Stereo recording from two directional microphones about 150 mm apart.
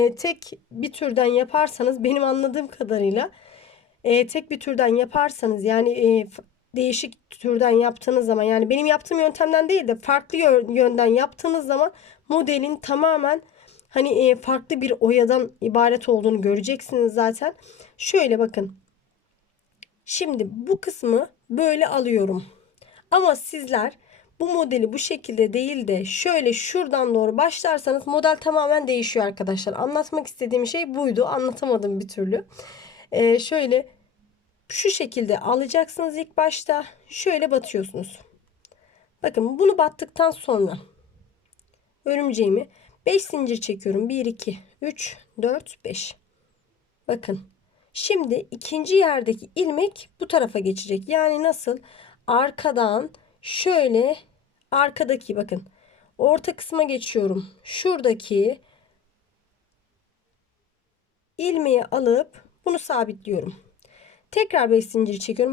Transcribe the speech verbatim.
E, tek bir türden yaparsanız, benim anladığım kadarıyla e, tek bir türden yaparsanız, yani e, değişik türden yaptığınız zaman, yani benim yaptığım yöntemden değil de farklı yönden yaptığınız zaman modelin tamamen hani e, farklı bir oyadan ibaret olduğunu göreceksiniz zaten. Şöyle bakın. Şimdi bu kısmı böyle alıyorum. Ama sizler bu modeli bu şekilde değil de şöyle şuradan doğru başlarsanız model tamamen değişiyor arkadaşlar. Anlatmak istediğim şey buydu. Anlatamadım bir türlü. Ee, şöyle şu şekilde alacaksınız ilk başta. Şöyle batıyorsunuz. Bakın bunu battıktan sonra örümceğimi beş zincir çekiyorum. bir, iki, üç, dört, beş. Bakın. Şimdi ikinci yerdeki ilmek bu tarafa geçecek. Yani nasıl? Arkadan şöyle arkadaki bakın. Orta kısma geçiyorum. Şuradaki ilmeği alıp bunu sabitliyorum. Tekrar beş zincir çekiyorum.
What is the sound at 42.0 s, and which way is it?
Speech, 50° left (ahead or behind).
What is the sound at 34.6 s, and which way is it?
A woman's voice, 50° left (ahead or behind).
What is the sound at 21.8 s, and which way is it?
A woman's voice, 50° left (ahead or behind).